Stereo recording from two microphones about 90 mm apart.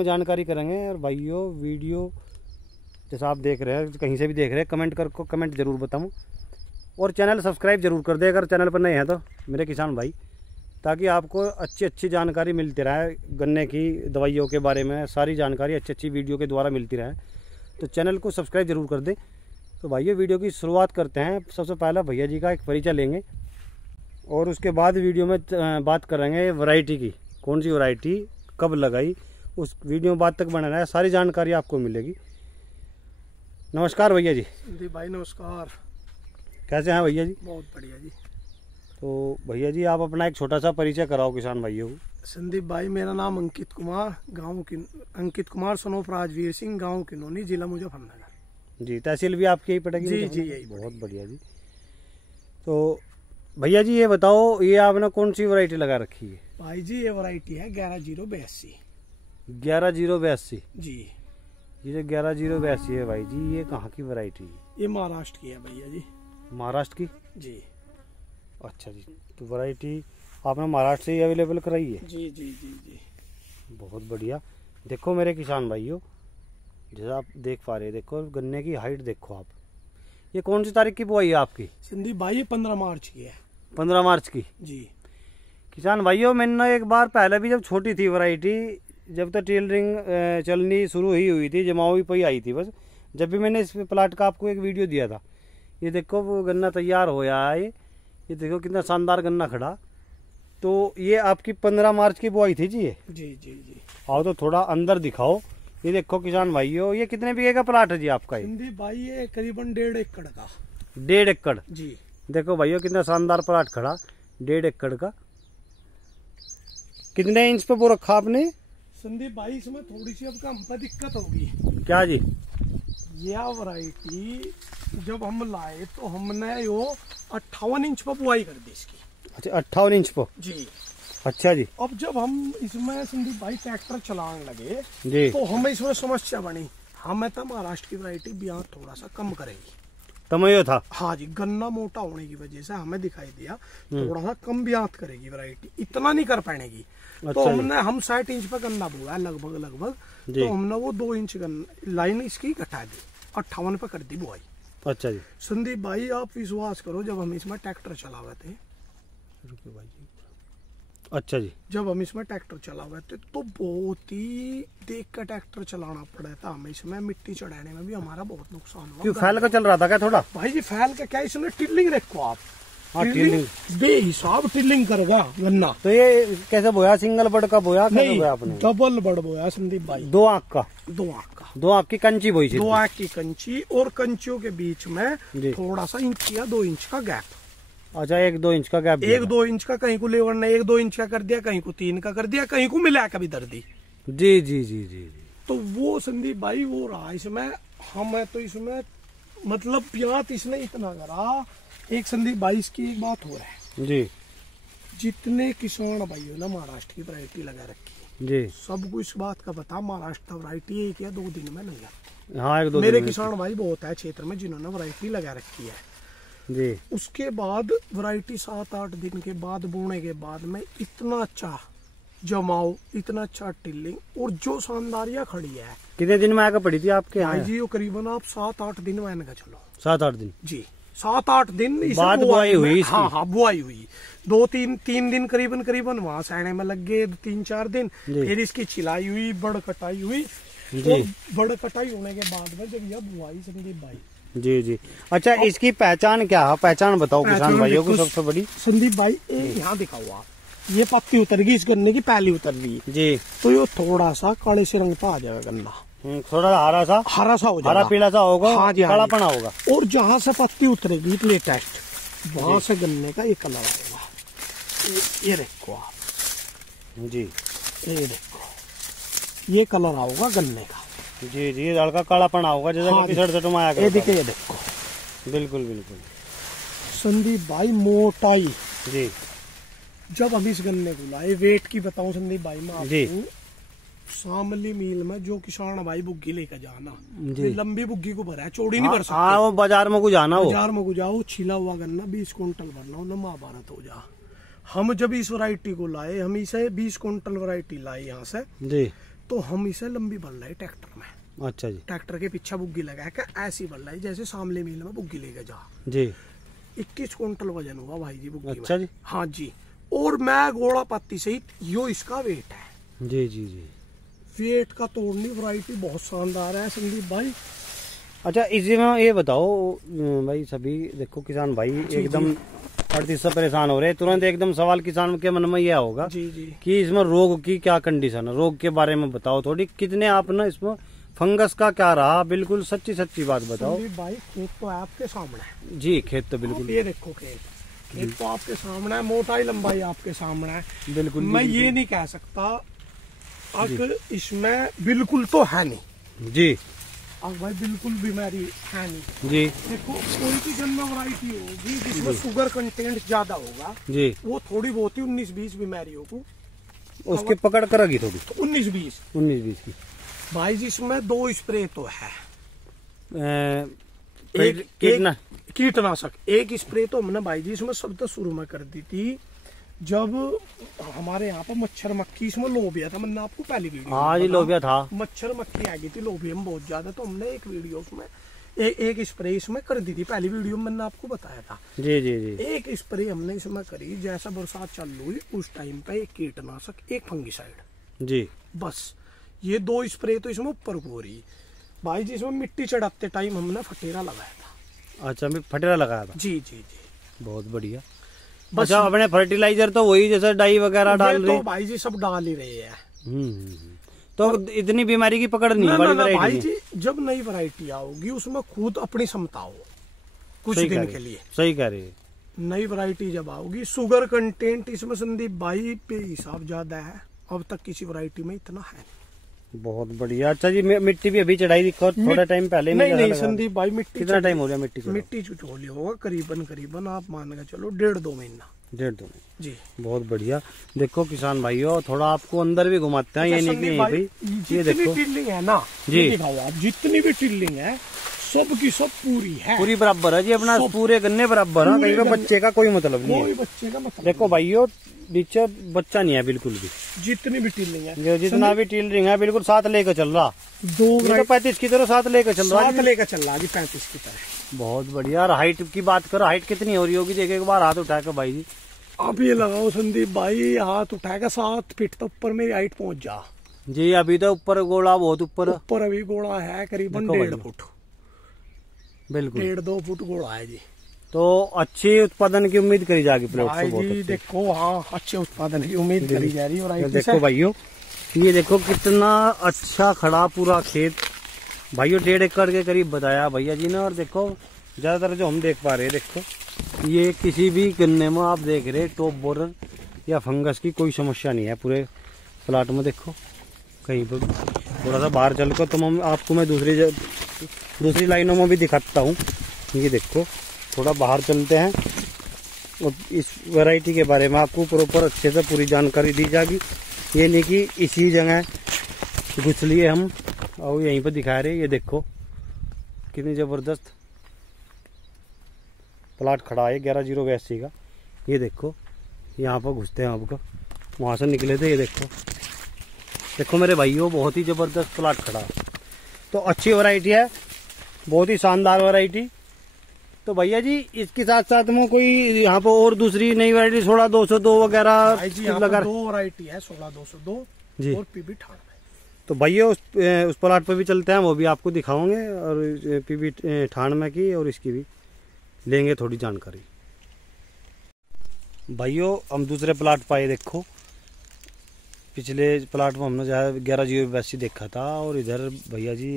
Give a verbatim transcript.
जानकारी करेंगे। और भाइयों वीडियो जैसा आप देख रहे हैं, कहीं से भी देख रहे हैं, कमेंट कर को कमेंट ज़रूर बताऊं और चैनल सब्सक्राइब ज़रूर कर दे अगर चैनल पर नए हैं तो मेरे किसान भाई, ताकि आपको अच्छी अच्छी जानकारी मिलती रहे गन्ने की दवाइयों के बारे में, सारी जानकारी अच्छी अच्छी वीडियो के द्वारा मिलती रहे। तो चैनल को सब्सक्राइब ज़रूर कर दें। तो भाइयों वीडियो की शुरुआत करते हैं। सबसे पहला भैया जी का एक परिचय लेंगे और उसके बाद वीडियो में बात करेंगे वैरायटी की, कौन सी वैरायटी कब लगाई, उस वीडियो में बाद तक बना है, सारी जानकारी आपको मिलेगी। नमस्कार भैया जी। जी भाई नमस्कार। कैसे हैं भैया जी? बहुत बढ़िया जी। तो भैया जी आप अपना एक छोटा सा परिचय कराओ किसान भाइयों को। संदीप भाई मेरा नाम अंकित कुमार, गांव की अंकित कुमार सनोफ राजवीर सिंह, गांव किनौनी, जिला मुजफ्फरनगर। जी तहसील भी आपकी यही पड़ेगी? जी जी यही। बहुत बढ़िया जी। तो भैया जी ये बताओ, ये आपने कौन सी वैरायटी लगा रखी है? भाई जी ये वैरायटी है ग्यारह जीरो बयासी। ग्यारह जीरो बयासी जी। ये जो ग्यारह जीरो बयासी है भाई जी, ये कहाँ की वैरायटी है? ये महाराष्ट्र की है भैया जी। महाराष्ट्र की जी। अच्छा जी। तो वैरायटी आपने महाराष्ट्र से ही अवेलेबल कराई है? जी जी जी जी। बहुत बढ़िया। देखो मेरे किसान भाइयों, जैसा आप देख पा रहे हैं, देखो गन्ने की हाइट देखो आप। ये कौन सी तारीख की बुआई है आपकी? संदीप भाई ये पंद्रह मार्च की है। पंद्रह मार्च की जी। किसान भाइयों मैंने एक बार पहले भी जब छोटी थी वैरायटी, जब तक टेलरिंग चलनी शुरू ही हुई थी, जमावी पे आई थी बस, जब भी मैंने इस प्लाट का आपको एक वीडियो दिया था। ये देखो वो गन्ना तैयार हो गया है, ये देखो कितना शानदार गन्ना खड़ा। तो ये आपकी पंद्रह मार्च की बुआई थी जी ये? जी जी जी। आओ तो थोड़ा अंदर दिखाओ। ये देखो किसान भाइयों, ये कितने बीघे का प्लाट है जी आपका? संदीप भाई ये करीबन डेढ़ एकड़ का। डेढ़ एकड़ जी। देखो भाइयों कितना शानदार प्लाट खड़ा, डेढ़ एकड़ का। कितने इंच पे वो रखा आपने? संदीप भाई इसमें थोड़ी सी अब हम पे दिक्कत होगी। क्या जी? यह वैरायटी जब हम लाए तो हमने यो अट्ठावन इंच पर बुआई कर दी इसकी। अच्छा अट्ठावन इंच पर जी। अच्छा जी। अब जब हम इसमें संदीप भाई ट्रैक्टर चलाने लगे जी, तो हमें इसमें समस्या बनी। हमें तो महाराष्ट्र की वैरायटी ब्याज थोड़ा सा कम करेगी, तमयो था। हाँ जी, गन्ना मोटा होने की वजह से हमें दिखाई दिया थोड़ा सा कम ब्याज करेगी वैरायटी, इतना नहीं कर पाएगी। अच्छा तो हमने हम साठ इंच पे गन्ना बोया लगभग लगभग, तो हमने वो दो इंच गन्ना लाइन इसकी घटा दी, अट्ठावन पे कर दी बुआई। अच्छा जी। संदीप भाई आप विश्वास करो, जब हम इसमें ट्रैक्टर चला हुए थे, रुको भाई। अच्छा जी। जब हम इसमें ट्रैक्टर चला हुए थे तो बहुत ही देख कर ट्रैक्टर चलाना पड़ा था हमें। इसमें मिट्टी चढ़ाने में भी हमारा बहुत नुकसान हुआ। क्यों फैल का चल रहा था क्या थोड़ा? भाई जी फैल का क्या, इसमें टिल्लिंग देखो आप। हाँ, टिल्लिंग बेहिसाब टिल्लिंग कर गया गन्ना। तो ये कैसे बोया? सिंगल बड़ का बोया? नहीं बोया आपने? डबल बड़ बोया संदीप भाई। दो आंख का? दो आंख का। दो आंख की कंची बोई? दो आंख की कंची, और कंचियों के बीच में थोड़ा सा इंच या दो इंच का गैप। अच्छा एक दो इंच का गैप? एक दो इंच का, कहीं को लेवर ने एक दो इंच का कर दिया, कहीं को तीन का कर दिया, कहीं को मिला कभी दर दी। जी जी जी जी। तो वो संदीप भाई वो रहा इसमें। हमें तो इसमें मतलब ब्याज इसने इतना करा। एक संदीप भाई इसकी एक बात हो रहा है जी, जितने किसान भाइयों ने महाराष्ट्र की वैरायटी लगा रखी जी, सबको इस बात का पता महाराष्ट्र वैरायटी एक या दो दिन में नहीं आती। हाँ, एक दो मेरे किसान भाई बहुत है क्षेत्र में जिन्होंने वैरायटी लगा रखी है जी। उसके बाद वैरायटी सात आठ दिन के बाद बोने के बाद में इतना अच्छा जमाओ, इतना अच्छा टिल्लिंग, और जो शानदारियां खड़ी है। कितने दिन में आकर पड़ी थी आपके यहाँ जी? वो करीबन आप सात आठ दिन में का चलो। सात आठ दिन जी। सात आठ दिन बाद बुआई हुई। हाँ हाँ बुआई हुई। दो तीन तीन दिन करीबन करीबन वहाँ सहने में लग गए, तीन चार दिन। फिर इसकी छिलाई हुई, बड़ कटाई हुई। तो बड़ कटाई होने के बाद में जब यह बुआई संदीप भाई जी जी। अच्छा इसकी पहचान क्या है? पहचान बताओ किसान भाइयों को सबसे बड़ी। संदीप भाई यहाँ दिखाओ आप, ये पत्ती उतर गई इस गन्ने की, पहली उतर गई जी। तो ये थोड़ा सा काले से रंग का आ जाएगा गन्ना, थोड़ा हरा सा हरा सा हो जाएगा, हरा पीला सा होगा। हाँ जी, कालापना होगा। और जहाँ से पत्ती उतरेगी लेटेस्ट, वहाँ से गन्ने का ये कलर आएगा। ये देखो आप जी, ये देखो ये कलर आओगा गन्ने का जी जी। लड़का कालापना होगा जैसा हाँ, सड़सठ में आया। ये देखिए, ये देखो बिल्कुल बिल्कुल संदीप भाई मोटाई जी। जब हम इस गन्ने को लाए, वेट की बताऊं संदीप भाई मैं आपको, शामली मिल में जो किसान भाई बुग्गी लेकर जाना, लंबी बुग्गी को भरा है, चौड़ी नहीं भर सकते। हाँ, वो बाजार में को जाना, बाजार में को जाओ, छिला हुआ गन्ना बीस कुंटल भरना, न महाभारत हो जा। हम जब इस वैरायटी को लाए, हम इसे बीस कुंटल वैरायटी लाए यहाँ से जी, तो हम इसे लंबी बन रहे ट्रैक्टर में। अच्छा जी। ट्रैक्टर के पीछे बुग्गी लगा के ऐसी बन रही जैसे सामने मिल में बुग्गी लेके जा जी। इक्कीस कुंटल वजन हुआ भाई जी बुग्गी। अच्छा जी। हाँ जी। और मैं घोड़ा पत्ती सहित यो इसका वेट है जी जी जी। वेट का तोड़नी वैरायटी बहुत शानदार है संदीप भाई। अच्छा इसमें ये बताओ भाई, सभी देखो किसान भाई एकदम अड़तीस से परेशान हो रहे हैं, तुरंत एकदम सवाल किसान के मन में यह होगा जी जी कि इसमें रोग की क्या कंडीशन है, रोग के बारे में बताओ थोड़ी। कितने आपने इसमें फंगस का क्या रहा, बिल्कुल सच्ची सच्ची बात बताओ भाई। खेत तो आपके सामने जी, खेत तो बिल्कुल ये देखो खेत खेत तो आपके सामने है, मोटाई लंबाई आपके सामने है बिल्कुल। मैं ये नहीं कह सकता अब इसमें बिल्कुल तो है नहीं जी, अब भाई बिल्कुल बीमारी है नहीं जी। देखो कोई की जन्म वैरायटी होगी जिसमें शुगर कंटेंट ज्यादा होगा जी, वो थोड़ी बहुत ही उन्नीस बीस बीमारियों को उसके पकड़ करेगी थोड़ी, तो उन्नीस बीस उन्नीस बीस की भाई जिसमें दो स्प्रे तो है। ए, एक कीटना कीटनाशक एक स्प्रे तो हमने भाई जी इसमें सब तो शुरू में कर दी थी जब हमारे यहाँ पर मच्छर मक्खी इसमें लोबिया था। मैंने आपको पहले वीडियो हाँ जी लोबिया था, मच्छर मक्खी आ गई थी लोबिया में बहुत ज्यादा, तो हमने एक वीडियो उसमें ए, एक स्प्रे इसमें कर दी थी, पहली वीडियो में मैंने आपको बताया था जी जी जी। एक स्प्रे हमने इसमें करी जैसा बरसात चालू हुई उस टाइम पे, एक कीटनाशक एक फंगिसाइड जी, बस ये दो स्प्रे तो इसमें ऊपर हो रही भाई जी। इसमें मिट्टी चढ़ाते टाइम हमने फटेरा लगाया था। अच्छा फटेरा लगाया था जी जी जी, बहुत बढ़िया। बस अपने फर्टिलाइजर तो वही जैसे डाई वगैरह डाल रहे तो भाई जी सब डाल ही रहे हैं, तो इतनी बीमारी की पकड़ नहीं है भाई जी। जब नई वैरायटी आओगी उसमें खुद अपनी क्षमता हो कुछ दिन के लिए, सही कह रहे हैं। नई वैरायटी जब आओगी, शुगर कंटेंट इसमें संदीप भाई पे हिसाब ज्यादा है, अब तक किसी वैरायटी में इतना है। बहुत बढ़िया। अच्छा जी मिट्टी भी अभी चढ़ाई थी थोड़ा टाइम पहले? नहीं नहीं संदीप भाई मिट्टी कितना टाइम हो गया मिट्टी मिट्टी चुचोली होगा करीबन करीबन आप मान के चलो डेढ़ दो महीना डेढ़ दो महीना जी। बहुत बढ़िया। देखो किसान भाइयों थोड़ा आपको अंदर भी घुमाते हैं, ये नहीं कि भाई ये देखो टिल्लिंग है ना जी, दिखाओ आप जितनी भी टिल्लिंग है सब की सब पूरी है, पूरी बराबर है जी, अपना पूरे गन्ने बराबर है, कहीं का बच्चे का कोई मतलब नहीं है, बच्चे का मतलब। देखो भाइयों नीचे बच्चा नहीं है बिल्कुल भी, जितनी भी टिल्लिंग है जितना भी टिल्लिंग है बिल्कुल साथ लेकर चल रहा, दो पैंतीस की तरह साथ लेकर चल रहा है, लेकर चल रहा है पैंतीस की तरह। बहुत बढ़िया। हाइट की बात करो, हाइट कितनी हो रही होगी? देखे एक बार हाथ उठा कर भाई जी, आप ये लगाओ संदीप भाई हाथ उठाएगा सात फीट तो ऊपर मेरी हाइट पहुंच जा जी। अभी तो ऊपर गोला बहुत ऊपर ऊपर अभी गोला है करीबन डेढ़ फुट, बिल्कुल डेढ़ दो फुट गोला है जी। तो अच्छे उत्पादन की उम्मीद करी जाएगी प्लॉट से बहुत अच्छे। देखो हाँ अच्छे उत्पादन की उम्मीद करी जा रही है। और देखो भाइयों ये देखो कितना अच्छा खड़ा पूरा खेत भाइयों, डेढ़ एकड़ के करीब बताया भैया जी ने। और देखो ज्यादातर जो हम देख पा रहे हैं, देखो ये किसी भी गन्ने में आप देख रहे टॉप बोरर या फंगस की कोई समस्या नहीं है पूरे प्लाट में। देखो कहीं पर थोड़ा सा बाहर चल कर तो हम आपको मैं दूसरी दूसरी लाइनों में भी दिखाता हूँ। ये देखो थोड़ा बाहर चलते हैं और इस वैरायटी के बारे में आपको प्रॉपर अच्छे से पूरी जानकारी दी जाएगी। ये नहीं कि इसी जगह घुस लिए हम और यहीं पर दिखा रहे। ये देखो कितनी जबरदस्त प्लाट खड़ा है ग्यारह जीरो बयासी का। ये देखो यहाँ पर घुसते हैं आपको, वहाँ से निकले थे। ये देखो देखो मेरे भाइयों बहुत ही जबरदस्त प्लाट खड़ा है, तो अच्छी वैरायटी है, बहुत ही शानदार वैरायटी। तो भैया जी इसके साथ साथ में कोई यहाँ पर और दूसरी नई वैरायटी सोलह दो सौ दो वगैरह लगा? दो वैरायटी है सोलह दो सौ दो जी और पीबी अठानवे। तो भैया उस उस प्लाट पर भी चलते हैं, वो भी आपको दिखाओगे और पीबी अठानवे की और इसकी भी लेंगे थोड़ी जानकारी। भाइयों हम दूसरे प्लाट पाए, देखो पिछले प्लाट में हमने जो है ग्यारह जीरो बयासी देखा था और इधर भैया जी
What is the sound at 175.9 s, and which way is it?
Speech, 35° left (ahead or behind).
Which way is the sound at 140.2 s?
15° right (ahead or behind).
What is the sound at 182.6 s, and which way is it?
Speech, 5° left (ahead or behind).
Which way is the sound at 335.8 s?
Centre (ahead or behind).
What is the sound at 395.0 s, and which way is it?
A man's voice, centre (ahead or behind).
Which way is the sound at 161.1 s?
Centre (ahead or behind).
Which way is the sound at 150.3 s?
5° left (ahead or behind).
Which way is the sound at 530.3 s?
Centre (ahead or behind).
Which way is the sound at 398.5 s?
5° right (ahead or behind).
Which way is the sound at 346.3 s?
5° left (ahead or behind).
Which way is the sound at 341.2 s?
65° right (ahead or behind).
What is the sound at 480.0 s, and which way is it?
Speech, 25° left (ahead or behind).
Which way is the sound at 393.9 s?
30° right (ahead or behind).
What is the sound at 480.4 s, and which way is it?
Speech, 5° left (ahead or behind).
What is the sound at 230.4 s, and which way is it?
Speech, 20° left (ahead or behind).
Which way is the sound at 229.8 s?
Centre (ahead or behind).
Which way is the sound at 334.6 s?
20° right (ahead or behind).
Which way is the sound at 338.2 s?
20° right (ahead or behind).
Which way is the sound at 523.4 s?
5° left (ahead or behind).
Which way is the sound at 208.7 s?
20° left (ahead or behind).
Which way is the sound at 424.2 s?
Centre (ahead or behind).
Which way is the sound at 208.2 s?
20° left (ahead or behind).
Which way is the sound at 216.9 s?
5° left (ahead or behind).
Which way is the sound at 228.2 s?
20° left (ahead or behind).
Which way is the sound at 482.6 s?
15° left (ahead or behind).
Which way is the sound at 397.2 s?
20° right (ahead or behind).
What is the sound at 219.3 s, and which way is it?
Speech, 10° left (ahead or behind).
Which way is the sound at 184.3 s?
10° right (ahead or behind).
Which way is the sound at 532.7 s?
35° left (ahead or behind).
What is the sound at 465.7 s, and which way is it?
Speech, 30° right (ahead or behind).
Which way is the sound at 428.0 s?
5° right (ahead or behind).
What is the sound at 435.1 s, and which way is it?
Speech, 20° right (ahead or behind).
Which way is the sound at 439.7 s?
5° left (ahead or behind).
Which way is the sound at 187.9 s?
15° left (ahead or behind).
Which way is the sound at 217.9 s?
25° left (ahead or behind).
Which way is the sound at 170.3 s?
10° left (ahead or behind).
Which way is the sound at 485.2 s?
10° right (ahead or behind).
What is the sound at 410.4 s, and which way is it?
A man's voice, centre (ahead or behind).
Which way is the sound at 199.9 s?
80° right.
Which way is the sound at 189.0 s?
5° right (ahead or behind).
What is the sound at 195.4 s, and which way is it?
Speech, 45° right (ahead or behind).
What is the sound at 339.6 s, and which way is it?
Speech, 70° right (ahead or behind).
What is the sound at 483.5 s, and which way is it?
Speech, 5° left (ahead or behind).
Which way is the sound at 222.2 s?
15° left (ahead or behind).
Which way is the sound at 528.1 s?
15° left (ahead or behind).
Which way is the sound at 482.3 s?
Centre (ahead or behind).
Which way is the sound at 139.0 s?
5° left (ahead or behind).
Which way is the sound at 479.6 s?
40° left (ahead or behind).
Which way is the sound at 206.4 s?
45° left (ahead or behind).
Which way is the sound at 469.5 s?
45° right (ahead or behind).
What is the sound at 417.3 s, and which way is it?
Speech, 5° right (ahead or behind).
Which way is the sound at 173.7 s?
70° right (ahead or behind).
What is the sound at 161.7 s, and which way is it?
Speech, 10° left (ahead or behind).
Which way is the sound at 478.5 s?
15° left (ahead or behind).